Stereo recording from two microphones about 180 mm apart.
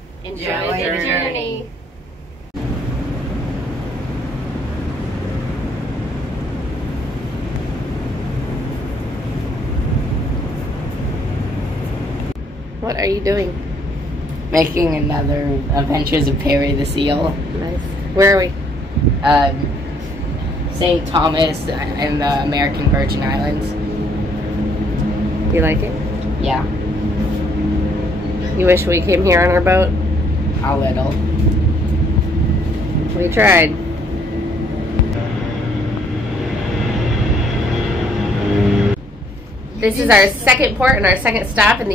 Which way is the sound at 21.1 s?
25° right (ahead or behind).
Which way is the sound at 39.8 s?
10° right (ahead or behind).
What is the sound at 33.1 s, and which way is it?
A woman's voice, 10° right (ahead or behind).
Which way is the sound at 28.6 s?
15° right (ahead or behind).